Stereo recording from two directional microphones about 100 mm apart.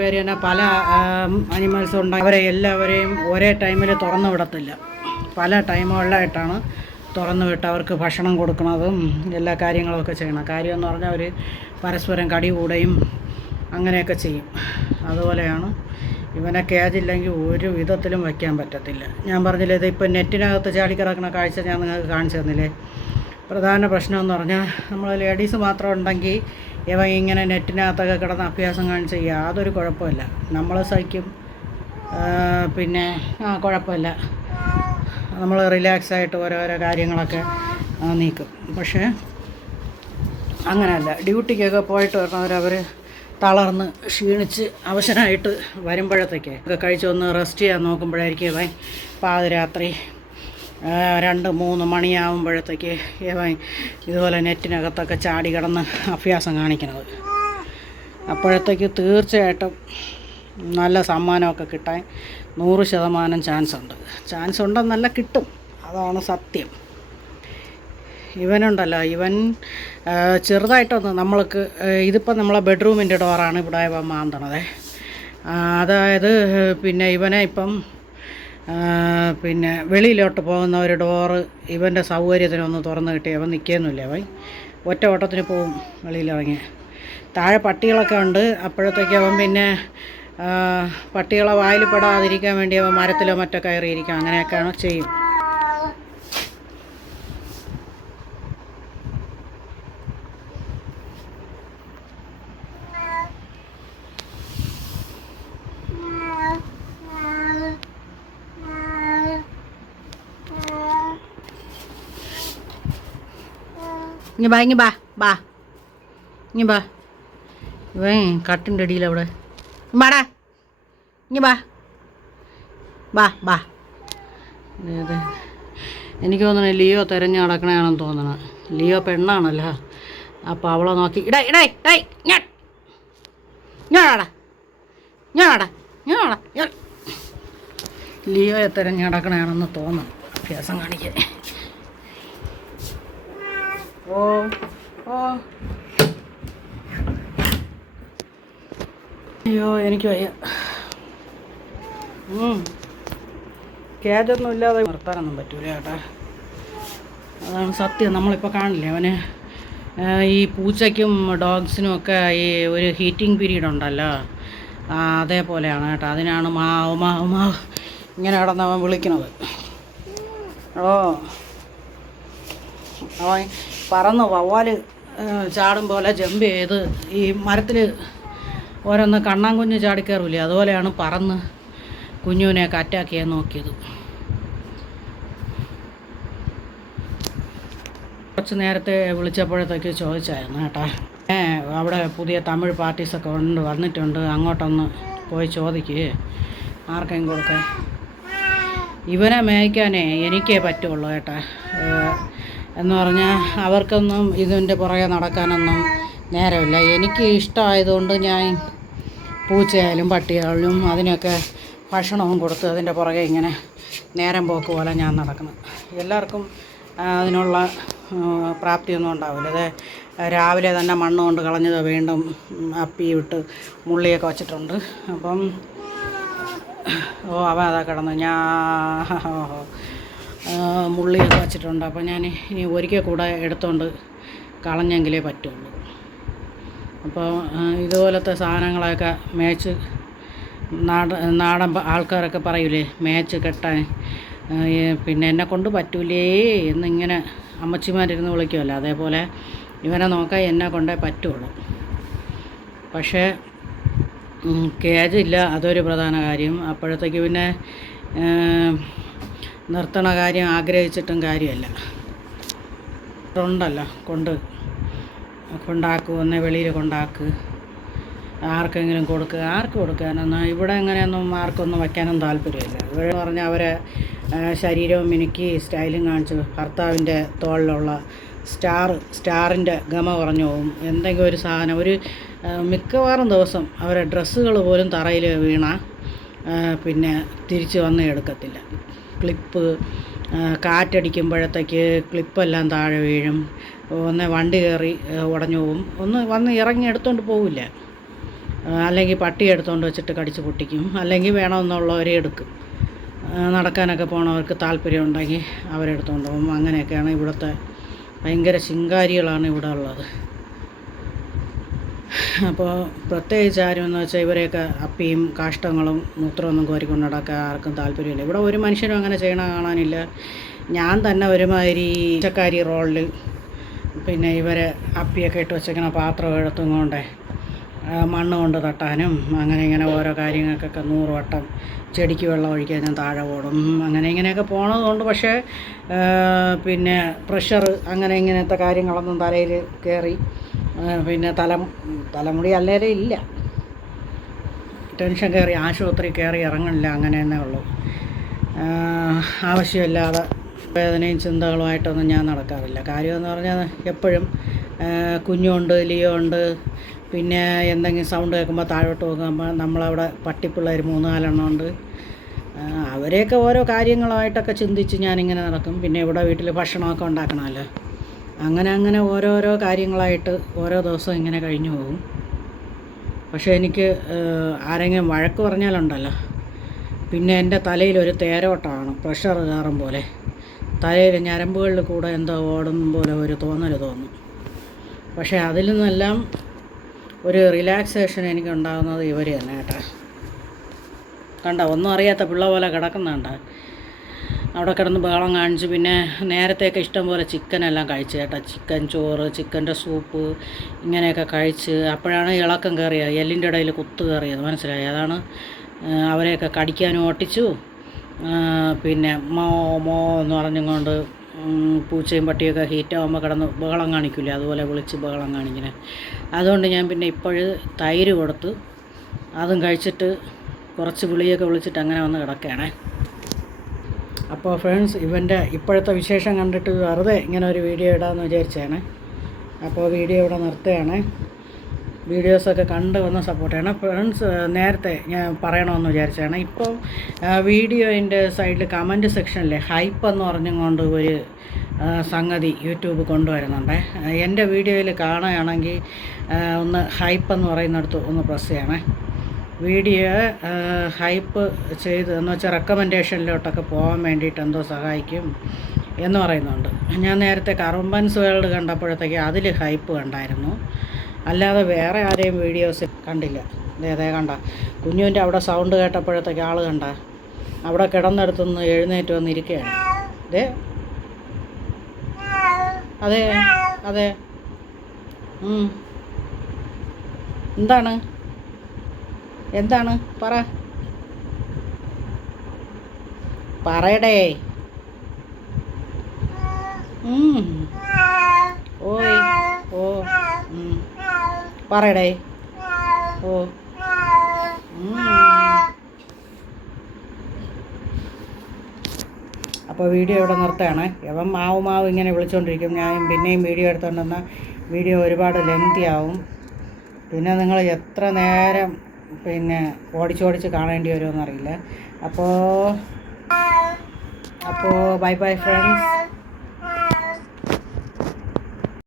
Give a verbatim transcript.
തന്നെ പല അനിമൽസ് ഉണ്ട്. അവരെ എല്ലാവരെയും ഒരേ ടൈമിൽ തുറന്നു വിടത്തില്ല. പല ടൈമുകളിലായിട്ടാണ് തുറന്നു വിട്ട് അവർക്ക് ഭക്ഷണം കൊടുക്കുന്നതും എല്ലാ കാര്യങ്ങളൊക്കെ ചെയ്യണം. കാര്യമെന്ന് പറഞ്ഞാൽ അവർ പരസ്പരം കടി കൂടുകയും അങ്ങനെയൊക്കെ ചെയ്യും. അതുപോലെയാണ് ഇവനെ കേജില്ലെങ്കിൽ ഒരു വിധത്തിലും വയ്ക്കാൻ പറ്റത്തില്ല. ഞാൻ പറഞ്ഞില്ലേ, ഇത് ഇപ്പോൾ നെറ്റിനകത്ത് ചാടിക്കിടക്കുന്ന കാഴ്ച ഞാൻ നിങ്ങൾക്ക് കാണിച്ചു തന്നില്ലേ. പ്രധാന പ്രശ്നമെന്ന് പറഞ്ഞാൽ നമ്മൾ ലേഡീസ് മാത്രം ഉണ്ടെങ്കിൽ ഇവ ഇങ്ങനെ നെറ്റിനകത്തൊക്കെ കിടന്ന് അഭ്യാസം കാണിച്ച് യാതൊരു കുഴപ്പമില്ല. നമ്മൾ സഹിക്കും, പിന്നെ ആ കുഴപ്പമില്ല, നമ്മൾ റിലാക്സായിട്ട് ഓരോരോ കാര്യങ്ങളൊക്കെ നീക്കും. പക്ഷേ അങ്ങനെയല്ല, ഡ്യൂട്ടിക്കൊക്കെ പോയിട്ട് വരണവരവർ തളർന്ന് ക്ഷീണിച്ച് അവശനായിട്ട് വരുമ്പോഴത്തേക്ക് ഒക്കെ കഴിച്ചൊന്ന് റെസ്റ്റ് ചെയ്യാൻ നോക്കുമ്പോഴായിരിക്കും ഇവൻ പാതിരാത്രി രണ്ട് മൂന്ന് മണിയാകുമ്പോഴത്തേക്ക് ഇവൻ ഇതുപോലെ നെറ്റിനകത്തൊക്കെ ചാടി കിടന്ന് അഭ്യാസം കാണിക്കുന്നത്. അപ്പോഴത്തേക്ക് തീർച്ചയായിട്ടും നല്ല സമ്മാനമൊക്കെ കിട്ടാൻ നൂറ് ശതമാനം ചാൻസ് ഉണ്ട്. ചാൻസ് ഉണ്ടെന്നല്ല, കിട്ടും, അതാണ് സത്യം. ഇവനുണ്ടല്ലോ, ഇവൻ ചെറുതായിട്ടൊന്ന് നമ്മൾക്ക് ഇതിപ്പോൾ നമ്മളെ ബെഡ്റൂമിൻ്റെ ഡോറാണ് ഇവിടെ ഇവൻ മാന്തണത്. അതായത് പിന്നെ ഇവനെ ഇപ്പം പിന്നെ വെളിയിലോട്ട് പോകുന്ന ഒരു ഡോറ് ഇവൻ്റെ സൗകര്യത്തിനൊന്ന് തുറന്ന് കിട്ടി അവൻ നിൽക്കുന്നില്ല. അവൻ ഒറ്റ ഓട്ടത്തിന് പോവും വെളിയിലിറങ്ങി. താഴെ പട്ടികളൊക്കെ ഉണ്ട്. അപ്പോഴത്തേക്ക് അവൻ പിന്നെ പട്ടികളെ വായിൽ പെടാതിരിക്കാൻ വേണ്ടി അവൻ മരത്തിലോ മറ്റോ കയറിയിരിക്കും. അങ്ങനെയൊക്കെയാണ് ചെയ്യും. ഇനി ബാ ഇനി ബാ ബാ ഇനി ബാ ഇവൻ കട്ടിൻ്റെ അടിയിൽ അവിടെ ബാടാ ഇനി ബാ ബാ ബാ അതെ, എനിക്ക് തോന്നണേ ലിയോ തിരഞ്ഞു നടക്കണതാണെന്ന് തോന്നണം. ലിയോ പെണ്ണാണല്ലോ, അപ്പോൾ അവളെ നോക്കി ഇടേ ഇടേ ഇടേ ഞാൻ ഞാടാ ഞാടാ ഞാടാ ലിയോയെ തിരഞ്ഞു നടക്കണതാണെന്ന് തോന്നണം. അഭ്യാസം കാണിക്കാൻ. ഓ ഓ അയ്യോ എനിക്ക് വയ്യ. കേജൊന്നും ഇല്ലാതെ നിർത്താനൊന്നും പറ്റൂല കേട്ടാ, അതാണ് സത്യം. നമ്മളിപ്പോൾ കാണില്ലേ, അവന് ഈ പൂച്ചയ്ക്കും ഡോഗ്സിനും ഒക്കെ ഈ ഒരു ഹീറ്റിംഗ് പീരീഡ് ഉണ്ടല്ലോ, അതേപോലെയാണ് കേട്ടോ. അതിനാണ് മാവ് മാവ് മാവ് ഇങ്ങനെ കിടന്നവൻ വിളിക്കണത്. ഓ അവൻ പറന്ന് വവ്വാല് ചാടും പോലെ ജമ്പ് ചെയ്ത് ഈ മരത്തിൽ ഓരോന്ന് കണ്ണാൻ കുഞ്ഞ് ചാടിക്കയറില്ലേ, അതുപോലെയാണ് പറന്ന് കുഞ്ഞുവിനെയൊക്കെ അറ്റാക്ക് ചെയ്യാൻ നോക്കിയത്. കുറച്ച് നേരത്തെ വിളിച്ചപ്പോഴത്തേക്ക് ചോദിച്ചായിരുന്നു കേട്ടോ, ഏ അവിടെ പുതിയ തമിഴ് പാർട്ടീസൊക്കെ ഉണ്ട്, വന്നിട്ടുണ്ട്, അങ്ങോട്ടൊന്ന് പോയി ചോദിക്കുക ആർക്കെങ്കിലും കൊടുക്കാൻ. ഇവനെ മേയ്ക്കാനേ എനിക്കേ പറ്റുള്ളൂ കേട്ടോ. എന്ന് പറഞ്ഞാൽ അവർക്കൊന്നും ഇതിൻ്റെ പുറകെ നടക്കാനൊന്നും നേരമില്ല. എനിക്ക് ഇഷ്ടമായതുകൊണ്ട് ഞാൻ പൂച്ചയായാലും പട്ടിയായാലും അതിനൊക്കെ ഭക്ഷണവും കൊടുത്ത് അതിൻ്റെ പുറകെ ഇങ്ങനെ നേരം പോക്ക് പോലെ ഞാൻ നടക്കണം. എല്ലാവർക്കും അതിനുള്ള പ്രാപ്തിയൊന്നും ഉണ്ടാവില്ല. അത് രാവിലെ തന്നെ മണ്ണ് കൊണ്ട് കളഞ്ഞത് വീണ്ടും അപ്പി വിട്ട് മുള്ളിയൊക്കെ വച്ചിട്ടുണ്ട്. അപ്പം ഓ അവ അതാ കിടന്നു ഞാൻ മുള്ളിയൊക്കെ വച്ചിട്ടുണ്ട്. അപ്പം ഞാൻ ഇനി ഒരിക്കൽ കൂടെ എടുത്തുകൊണ്ട് കളഞ്ഞെങ്കിലേ പറ്റുള്ളൂ. അപ്പോൾ ഇതുപോലത്തെ സാധനങ്ങളൊക്കെ മേച്ച് നാട നാടൻ ആൾക്കാരൊക്കെ പറയൂലേ, മേച്ച് കെട്ടാൻ പിന്നെ എന്നെ കൊണ്ട് പറ്റൂലേ എന്നിങ്ങനെ അമ്മച്ചിമാരിരുന്ന് വിളിക്കുമല്ലോ, അതേപോലെ ഇവനെ നോക്കാൻ എന്നെ കൊണ്ടേ പറ്റുള്ളൂ. പക്ഷേ കേജില്ല, അതൊരു പ്രധാന കാര്യം. അപ്പോഴത്തേക്ക് പിന്നെ നിർത്തണ കാര്യം ആഗ്രഹിച്ചിട്ടും കാര്യമല്ല. ഉണ്ടല്ലോ കൊണ്ട് കൊണ്ടാക്കുമെന്നെ വെളിയിൽ കൊണ്ടാക്ക്, ആർക്കെങ്കിലും കൊടുക്കുക. ആർക്ക് കൊടുക്കാനൊന്നും ഇവിടെ എങ്ങനെയൊന്നും ആർക്കൊന്നും വയ്ക്കാനും താല്പര്യമില്ല. ഇവിടെ പറഞ്ഞാൽ അവരെ ശരീരവും മിനുക്കി സ്റ്റൈലും കാണിച്ചു ഭർത്താവിൻ്റെ തോളിലുള്ള സ്റ്റാർ സ്റ്റാറിൻ്റെ ഗമ കുറഞ്ഞു പോകും. എന്തെങ്കിലും ഒരു സാധനം ഒരു മിക്കവാറും ദിവസം അവരെ ഡ്രസ്സുകൾ പോലും തറയിൽ വീണ പിന്നെ തിരിച്ച് വന്ന് എടുക്കത്തില്ല. ക്ലിപ്പ് കാറ്റടിക്കുമ്പോഴത്തേക്ക് ക്ലിപ്പെല്ലാം താഴെ വീഴും. ഒന്ന് വണ്ടി കയറി ഉടഞ്ഞു പോകും. ഒന്ന് വന്ന് ഇറങ്ങി എടുത്തുകൊണ്ട് പോവില്ല. അല്ലെങ്കിൽ പട്ടി എടുത്തുകൊണ്ട് വെച്ചിട്ട് കടിച്ച് പൊട്ടിക്കും. അല്ലെങ്കിൽ വേണമെന്നുള്ളവരെ എടുക്കും. നടക്കാനൊക്കെ പോകണവർക്ക് താല്പര്യം ഉണ്ടെങ്കിൽ അവരെടുത്തുകൊണ്ട് പോകും. അങ്ങനെയൊക്കെയാണ് ഇവിടുത്തെ ഭയങ്കര ശിങ്കാരികളാണ് ഇവിടെ ഉള്ളത്. അപ്പോൾ പ്രത്യേകിച്ച് ആരും എന്ന് വെച്ചാൽ ഇവരെയൊക്കെ അപ്പിയും കാഷ്ടങ്ങളും മൂത്രമൊന്നും കോരിക്കൊണ്ട് നടക്കാൻ ആർക്കും താല്പര്യമില്ല. ഇവിടെ ഒരു മനുഷ്യനും അങ്ങനെ ചെയ്യണ കാണാനില്ല. ഞാൻ തന്നെ ഒരുമാതിരി ചക്കാരി റോളിൽ പിന്നെ ഇവരെ അപ്പിയൊക്കെ ഇട്ട് വെച്ചേക്കണ പാത്രം എടുത്തും കൊണ്ട് മണ്ണ് കൊണ്ട് തട്ടാനും അങ്ങനെ ഇങ്ങനെ ഓരോ കാര്യങ്ങൾക്കൊക്കെ നൂറ് വട്ടം ചെടിക്ക് വെള്ളം ഒഴിക്കാൻ ഞാൻ താഴെ ഓടും. അങ്ങനെ ഇങ്ങനെയൊക്കെ പോണതുകൊണ്ട് പക്ഷേ പിന്നെ പ്രഷർ അങ്ങനെ ഇങ്ങനത്തെ കാര്യങ്ങളൊന്നും തലയിൽ കയറി പിന്നെ തല തലമുടി അല്ലേലും ഇല്ല. ടെൻഷൻ കയറി ആശുപത്രി കയറി ഇറങ്ങണില്ല. അങ്ങനെ തന്നെ ഉള്ളൂ. ആവശ്യമില്ലാതെ വേദനയും ചിന്തകളുമായിട്ടൊന്നും ഞാൻ നടക്കാറില്ല. കാര്യമെന്ന് പറഞ്ഞാൽ എപ്പോഴും കുഞ്ഞുണ്ട്, ലിയോ ഉണ്ട്. പിന്നെ എന്തെങ്കിലും സൗണ്ട് കേൾക്കുമ്പോൾ താഴോട്ട് പോകുമ്പോൾ നമ്മളവിടെ പട്ടിപ്പിള്ളേർ മൂന്ന് നാലെണ്ണം ഉണ്ട്. അവരെയൊക്കെ ഓരോ കാര്യങ്ങളായിട്ടൊക്കെ ചിന്തിച്ച് ഞാനിങ്ങനെ നടക്കും. പിന്നെ ഇവിടെ വീട്ടിൽ ഭക്ഷണമൊക്കെ ഉണ്ടാക്കണമല്ലോ. അങ്ങനെ അങ്ങനെ ഓരോരോ കാര്യങ്ങളായിട്ട് ഓരോ ദിവസവും ഇങ്ങനെ കഴിഞ്ഞു പോകും. പക്ഷേ എനിക്ക് ആരെങ്കിലും വഴക്ക് പറഞ്ഞാലുണ്ടല്ലോ പിന്നെ എൻ്റെ തലയിലൊരു തേരോട്ടമാണ്, പ്രഷർ കയറും പോലെ. തലയിൽ ഞരമ്പുകളിൽ കൂടെ എന്തോ ഓടുന്ന പോലെ ഒരു തോന്നൽ തോന്നും. പക്ഷേ അതിൽ നിന്നെല്ലാം ഒരു റിലാക്സേഷൻ എനിക്ക് ഉണ്ടാകുന്നത് ഇവർ തന്നെ കേട്ടോ. കണ്ട ഒന്നും അറിയാത്ത പിള്ള പോലെ കിടക്കുന്നുണ്ട. അവിടെ കിടന്ന് ബഹളം കാണിച്ച്. പിന്നെ നേരത്തെയൊക്കെ ഇഷ്ടം പോലെ ചിക്കനെല്ലാം കഴിച്ച് കേട്ടോ. ചിക്കൻ ചോറ്, ചിക്കൻ്റെ സൂപ്പ് ഇങ്ങനെയൊക്കെ കഴിച്ച് അപ്പോഴാണ് ഇളക്കം കയറിയത്, എല്ലിൻ്റെ ഇടയിൽ കുത്ത് കയറിയത് മനസ്സിലായി. അതാണ് അവരെയൊക്കെ കടിക്കാനും ഓട്ടിച്ചു. പിന്നെ മോ മോ എന്ന് പറഞ്ഞുകൊണ്ട് പൂച്ചയും പട്ടിയൊക്കെ ഹീറ്റാകുമ്പോൾ കിടന്ന് ബഹളം കാണിക്കില്ല, അതുപോലെ വിളിച്ച് ബഹളം കാണിക്കണേ. അതുകൊണ്ട് ഞാൻ പിന്നെ ഇപ്പോഴ് തൈര് കൊടുത്ത് അതും കഴിച്ചിട്ട് കുറച്ച് വിളിയൊക്കെ വിളിച്ചിട്ട് അങ്ങനെ വന്ന് കിടക്കുകയാണേ. അപ്പോൾ ഫ്രണ്ട്സ്, ഇവൻ്റെ ഇപ്പോഴത്തെ വിശേഷം കണ്ടിട്ട് വെറുതെ ഇങ്ങനെ ഒരു വീഡിയോ ഇടാമെന്ന് വിചാരിച്ചാണ്. അപ്പോൾ വീഡിയോ ഇവിടെ നിർത്തുകയാണ്. വീഡിയോസൊക്കെ കണ്ട് വന്ന് സപ്പോർട്ട് ചെയ്യണം ഫ്രണ്ട്സ്. നേരത്തെ ഞാൻ പറയണമെന്ന് വിചാരിച്ചാണ്. ഇപ്പോൾ വീഡിയോൻ്റെ സൈഡിൽ കമൻറ്റ് സെക്ഷനിൽ ഹൈപ്പ് എന്ന് പറഞ്ഞുകൊണ്ട് ഒരു സംഗതി യൂട്യൂബ് കൊണ്ടുവരുന്നുണ്ട്. എൻ്റെ വീഡിയോയിൽ കാണുകയാണെങ്കിൽ ഒന്ന് ഹൈപ്പ് എന്ന് പറയുന്നിടത്ത് ഒന്ന് പ്രസ് ചെയ്യണേ. വീഡിയോ ഹൈപ്പ് ചെയ്ത് എന്ന് വെച്ചാൽ റെക്കമെൻഡേഷനിലോട്ടൊക്കെ പോകാൻ വേണ്ടിയിട്ട് എന്തോ സഹായിക്കും എന്ന് പറയുന്നുണ്ട്. ഞാൻ നേരത്തെ കറുമ്പൻസ് വേൾഡ് കണ്ടപ്പോഴത്തേക്ക് അതിൽ ഹൈപ്പ് കണ്ടായിരുന്നു. അല്ലാതെ വേറെ ആരെയും വീഡിയോസ് കണ്ടില്ല. അതേ കണ്ട കുഞ്ഞുവിൻ്റെ അവിടെ സൗണ്ട് കേട്ടപ്പോഴത്തേക്ക് ആൾ കണ്ട അവിടെ കിടന്നെടുത്തുനിന്ന് എഴുന്നേറ്റ് വന്നിരിക്കുകയാണ്. അതെ അതെ അതെ എന്താണ് എന്താണ് പറ പറയടേ. ഓയ് ഓ പറയടേ. ഓ അപ്പോൾ വീഡിയോ ഇവിടെ നിർത്തുകയാണ്. എവൻ മാവ് മാവ് ഇങ്ങനെ വിളിച്ചുകൊണ്ടിരിക്കും. ഞാൻ പിന്നെയും വീഡിയോ എടുത്തുകൊണ്ടെന്നാൽ വീഡിയോ ഒരുപാട് ലെങ്തി ആവും. പിന്നെ നിങ്ങൾ എത്ര നേരം പിന്നെ ഓടിച്ചോടിച്ച് കാണേണ്ടി വരുമെന്നറിയില്ല. അപ്പോൾ അപ്പോൾ ബൈ ബൈ ഫ്രണ്ട്സ്.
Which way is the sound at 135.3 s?
5° right (ahead or behind).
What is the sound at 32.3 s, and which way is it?
Speech, 25° left (ahead or behind).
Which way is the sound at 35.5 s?
30° left (ahead or behind).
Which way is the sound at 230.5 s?
Centre (ahead or behind).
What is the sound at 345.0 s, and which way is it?
Speech, 10° left (ahead or behind).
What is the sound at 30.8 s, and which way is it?
Speech, 20° left (ahead or behind).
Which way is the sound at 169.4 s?
10° left (ahead or behind).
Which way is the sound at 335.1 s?
15° left (ahead or behind).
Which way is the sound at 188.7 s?
Centre (ahead or behind).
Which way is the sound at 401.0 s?
Centre (ahead or behind).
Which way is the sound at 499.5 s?
15° right (ahead or behind).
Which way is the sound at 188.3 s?
10° left (ahead or behind).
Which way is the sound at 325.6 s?
20° left (ahead or behind).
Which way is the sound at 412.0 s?
Centre (ahead or behind).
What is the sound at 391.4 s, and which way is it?
Speech, 10° right (ahead or behind).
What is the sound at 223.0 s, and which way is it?
Speech, 5° left (ahead or behind).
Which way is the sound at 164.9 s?
5° right (ahead or behind).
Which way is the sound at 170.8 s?
5° right (ahead or behind).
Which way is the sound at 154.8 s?
10° right (ahead or behind).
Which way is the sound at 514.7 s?
25° left (ahead or behind).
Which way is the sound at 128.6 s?
5° left (ahead or behind).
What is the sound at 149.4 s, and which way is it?
Speech, 20° left (ahead or behind).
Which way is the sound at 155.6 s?
Centre (ahead or behind).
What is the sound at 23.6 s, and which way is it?
Speech, 15° left (ahead or behind).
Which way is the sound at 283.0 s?
5° left (ahead or behind).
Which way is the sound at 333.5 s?
10° left (ahead or behind).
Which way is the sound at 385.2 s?
10° left (ahead or behind).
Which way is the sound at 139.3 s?
30° left (ahead or behind).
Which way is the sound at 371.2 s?
15° left (ahead or behind).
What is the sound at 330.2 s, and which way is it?
Speech, 10° left (ahead or behind).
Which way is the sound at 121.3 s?
15° left (ahead or behind).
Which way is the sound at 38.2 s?
15° left (ahead or behind).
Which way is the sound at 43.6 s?
25° left (ahead or behind).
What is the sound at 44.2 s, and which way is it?
Speech, 40° left (ahead or behind).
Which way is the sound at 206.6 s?
85° left.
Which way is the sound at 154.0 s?
20° left (ahead or behind).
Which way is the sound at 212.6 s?
15° left (ahead or behind).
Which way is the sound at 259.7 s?
Centre (ahead or behind).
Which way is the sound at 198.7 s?
5° left (ahead or behind).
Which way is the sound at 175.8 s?
Centre (ahead or behind).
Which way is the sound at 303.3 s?
5° left (ahead or behind).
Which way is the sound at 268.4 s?
Centre (ahead or behind).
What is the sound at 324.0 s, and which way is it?
Speech, centre (ahead or behind).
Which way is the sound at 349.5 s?
15° left (ahead or behind).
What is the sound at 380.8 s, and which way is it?
Speech, 15° left (ahead or behind).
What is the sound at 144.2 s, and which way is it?
Speech, 30° left (ahead or behind).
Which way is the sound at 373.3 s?
15° left (ahead or behind).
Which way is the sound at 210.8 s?
20° left (ahead or behind).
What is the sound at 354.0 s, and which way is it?
Speech, 15° left (ahead or behind).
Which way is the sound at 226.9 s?
Centre (ahead or behind).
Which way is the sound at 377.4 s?
15° left (ahead or behind).